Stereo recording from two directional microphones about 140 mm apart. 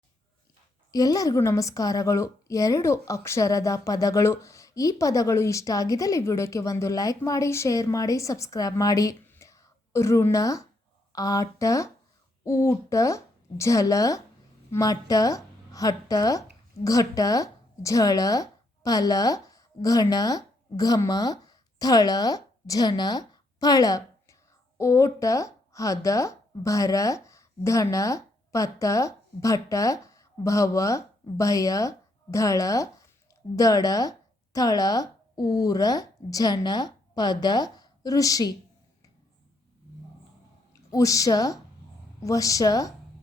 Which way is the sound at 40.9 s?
25° left (ahead or behind).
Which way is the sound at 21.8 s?
25° left (ahead or behind).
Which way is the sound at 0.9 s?
25° left (ahead or behind).